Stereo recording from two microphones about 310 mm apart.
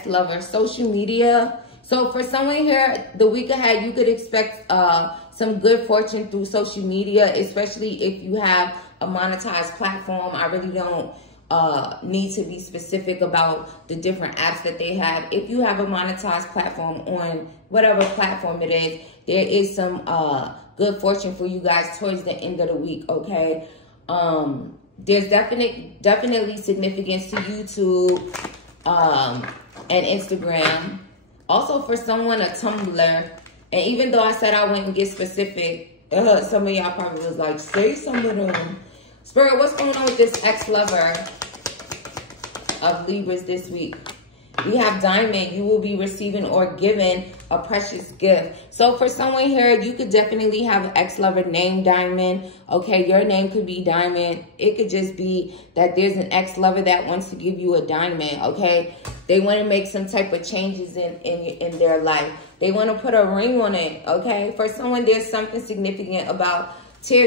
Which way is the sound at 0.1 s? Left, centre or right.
Centre.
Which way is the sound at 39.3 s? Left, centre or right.
Centre.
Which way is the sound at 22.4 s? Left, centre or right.
Centre.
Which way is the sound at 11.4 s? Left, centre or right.
Centre.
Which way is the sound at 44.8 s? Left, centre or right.
Centre.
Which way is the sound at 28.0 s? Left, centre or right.
Centre.